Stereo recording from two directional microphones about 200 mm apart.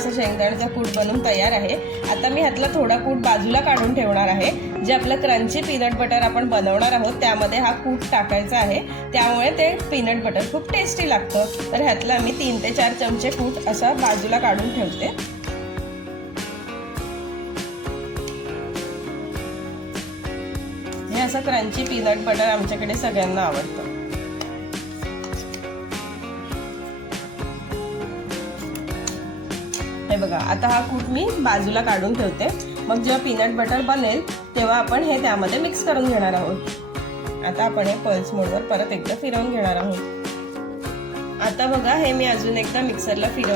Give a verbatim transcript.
शेंगदाण्याचा कूट बनवून तयार आहे। आता मी ह्यातला थोडा कूट बाजूला काढून ठेवणार आहे। जे आपलं क्रंची पीनट बटर आपण बनवणार आहोत त्यामध्ये हा कूट टाकायचा आहे, त्यामुळे ते पीनट बटर खूप टेस्टी लागतं। तर ह्यातला मी तीन ते चार चमचे कूट असा बाजूला काढून ठेवते। हे असं क्रंची पीनट बटर आमच्याकडे सगळ्यांना आवडतं। हे बघा, आता हा कूट मी बाजूला काढून ठेवते। मग जेव्हा पीनट बटर बनेल तेव्हा आपण हे त्यामध्ये मिक्स करून घेणार आहोत। आता आपण हे पल्स मोडवर परत एकदा फिरवून घेणार आहोत। आता बघा, हे मी अजून एकदा मिक्सरला फिरव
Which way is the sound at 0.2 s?
35° right (ahead or behind).